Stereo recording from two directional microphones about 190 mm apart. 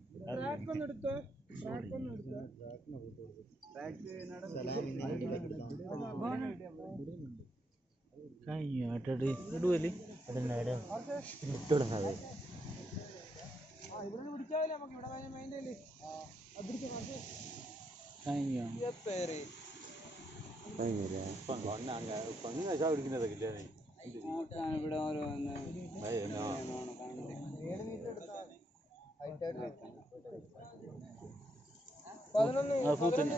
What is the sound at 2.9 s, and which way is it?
A man's voice, 60° left (ahead or behind).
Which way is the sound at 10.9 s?
10° left (ahead or behind).